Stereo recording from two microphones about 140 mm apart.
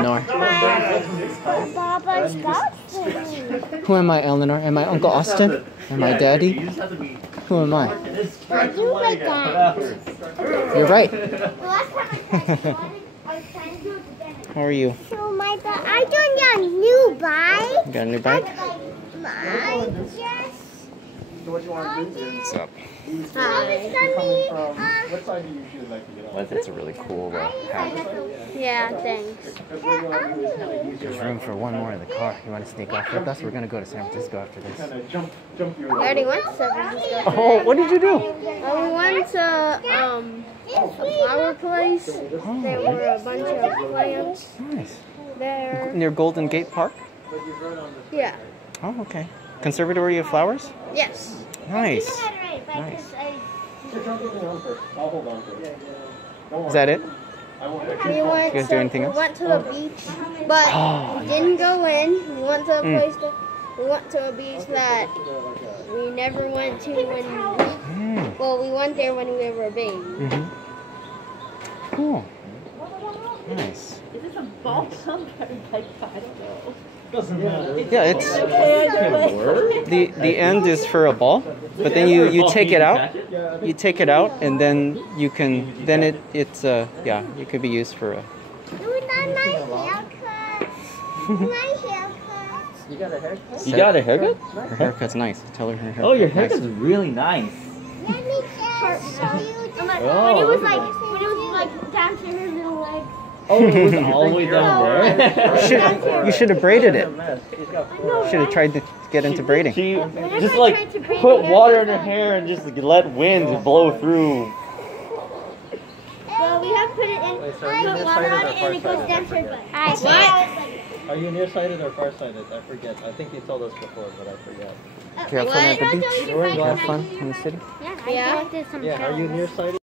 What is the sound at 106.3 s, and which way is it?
Speech, 90° left.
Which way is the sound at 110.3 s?
40° left (ahead or behind).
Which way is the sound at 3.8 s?
35° left (ahead or behind).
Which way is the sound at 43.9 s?
25° left (ahead or behind).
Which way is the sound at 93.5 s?
50° left (ahead or behind).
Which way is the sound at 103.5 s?
75° left (ahead or behind).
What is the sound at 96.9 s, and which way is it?
Speech, 25° left (ahead or behind).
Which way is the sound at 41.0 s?
40° left (ahead or behind).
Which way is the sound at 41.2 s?
25° left (ahead or behind).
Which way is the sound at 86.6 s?
55° left (ahead or behind).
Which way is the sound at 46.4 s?
45° left (ahead or behind).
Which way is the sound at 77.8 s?
50° left (ahead or behind).